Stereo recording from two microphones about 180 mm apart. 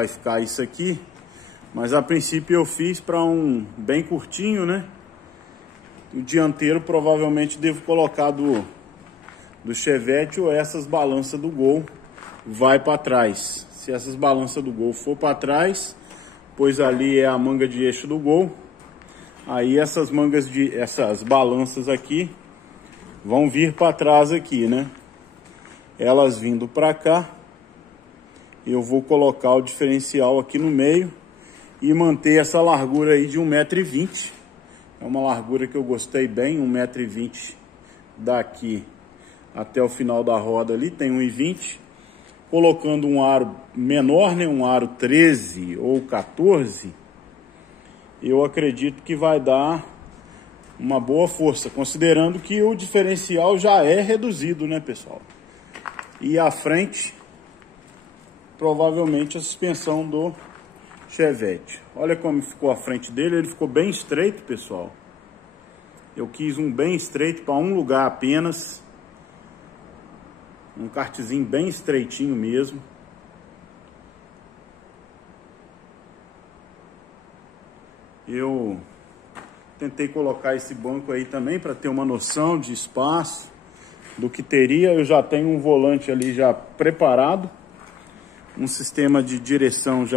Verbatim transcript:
Vai ficar isso aqui, mas a princípio eu fiz para um bem curtinho, né? O dianteiro provavelmente devo colocar do, do Chevette ou essas balanças do Gol vai para trás. Se essas balanças do Gol for para trás, pois ali é a manga de eixo do Gol, aí essas mangas de essas balanças aqui vão vir para trás aqui, né? Elas vindo para cá, eu vou colocar o diferencial aqui no meio e manter essa largura aí de um metro e vinte. É uma largura que eu gostei bem, um metro e vinte daqui até o final da roda ali, tem um metro e vinte. Colocando um aro menor, né, um aro treze ou quatorze, eu acredito que vai dar uma boa força, considerando que o diferencial já é reduzido, né, pessoal? E a frente, provavelmente a suspensão do Chevette. Olha como ficou a frente dele, ele ficou bem estreito, pessoal. Eu quis um bem estreito para um lugar apenas. Um kartzinho bem estreitinho mesmo. Eu tentei colocar esse banco aí também para ter uma noção de espaço do que teria. Eu já tenho um volante ali já preparado, um sistema de direção já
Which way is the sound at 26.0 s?
15° right (ahead or behind).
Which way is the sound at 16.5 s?
15° right (ahead or behind).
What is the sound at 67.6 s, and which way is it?
Speech, 15° right (ahead or behind).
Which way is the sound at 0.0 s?
20° right (ahead or behind).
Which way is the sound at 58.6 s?
25° right (ahead or behind).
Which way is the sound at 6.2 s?
25° right (ahead or behind).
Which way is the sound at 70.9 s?
15° right (ahead or behind).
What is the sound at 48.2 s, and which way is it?
A man's voice, 5° right (ahead or behind).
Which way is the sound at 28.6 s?
20° right (ahead or behind).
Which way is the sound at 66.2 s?
10° right (ahead or behind).